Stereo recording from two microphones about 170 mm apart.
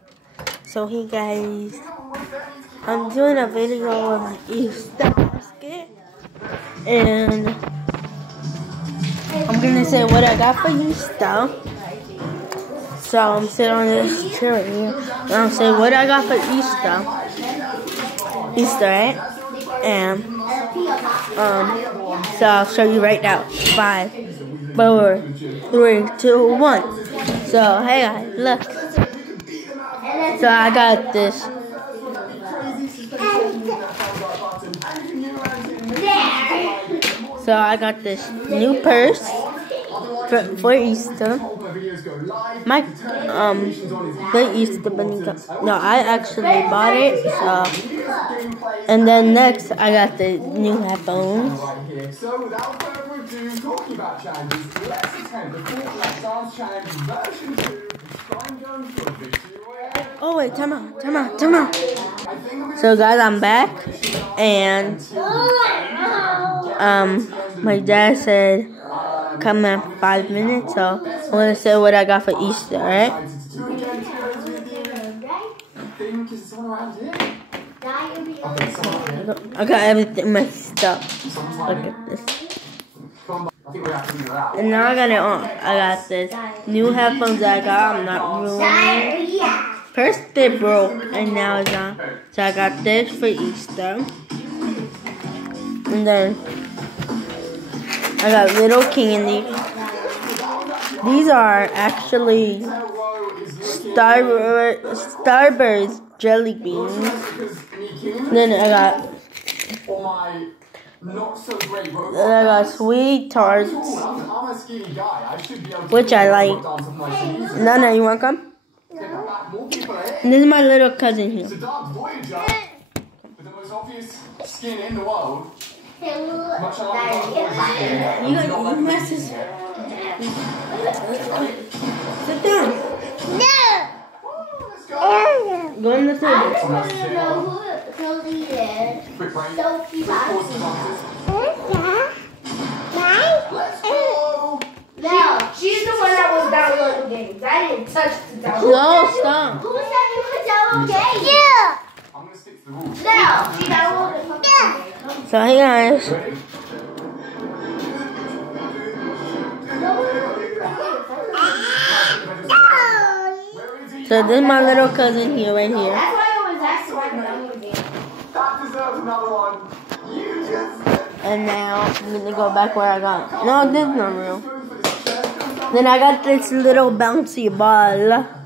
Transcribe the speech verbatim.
So hey guys, I'm doing a video on Easter basket, and I'm gonna say what I got for Easter. So I'm sitting on this chair right here, and I'm saying what I got for Easter. Easter, right? And um, so I'll show you right now. Five, four, three, two, one. So hey guys, look. So I got this. So I got this new purse for, for Easter. My um the Easter bunny got, no, I actually bought it. So and then next I got the new headphones. So without further ado, talking about challenges, let's attend the Fortnite Dance Challenge version two. Oh wait, time out, time out, time out. So guys, I'm back, and um, my dad said come in five minutes, so I'm gonna say what I got for Easter, alright? I got everything mixed up. Look at this. And now I got it on. I got this new headphones that I got. I'm not ruining it. First they broke, and now it's on. So I got this for Easter. And then I got little candy. These are actually Star Starburst jelly beans. Then I got Not so great, and I got sweet tarts, which I like. Nana, you want to come? No. This is my little cousin here. With the most obvious skin in the world. Much you got messes. Sit down. No. Go in the table. Quick break. Quick pause and Let's go. No, she's the one that was downloading games. I didn't touch the download. No, stop. Who said you could download games? Yeah. I'm gonna stick to the rules. No, she downloaded. Yeah. So hey guys. So this is my little cousin here, right here. That's why I always ask you why I'm downloading games. That deserves another one. You just. And now I'm gonna go back where I got. No, this is not real. Then I got this little bouncy ball.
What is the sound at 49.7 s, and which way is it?
A woman's voice, 50° left (ahead or behind).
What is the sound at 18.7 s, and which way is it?
Speech, 10° right (ahead or behind).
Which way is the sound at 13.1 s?
15° left (ahead or behind).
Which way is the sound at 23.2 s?
Centre (ahead or behind).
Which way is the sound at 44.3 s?
10° left (ahead or behind).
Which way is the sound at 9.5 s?
10° left (ahead or behind).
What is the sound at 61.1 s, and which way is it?
A woman's voice, centre (ahead or behind).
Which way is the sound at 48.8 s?
5° left (ahead or behind).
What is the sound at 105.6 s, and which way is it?
Speech, 5° left (ahead or behind).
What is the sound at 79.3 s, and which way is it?
Speech, 5° right (ahead or behind).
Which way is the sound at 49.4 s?
20° left (ahead or behind).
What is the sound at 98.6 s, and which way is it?
Speech, 5° right (ahead or behind).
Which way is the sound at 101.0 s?
10° right (ahead or behind).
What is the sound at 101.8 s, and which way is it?
Speech, 10° left (ahead or behind).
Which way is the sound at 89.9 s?
5° left (ahead or behind).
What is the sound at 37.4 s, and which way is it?
A woman's voice, 5° right (ahead or behind).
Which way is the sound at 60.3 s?
15° right (ahead or behind).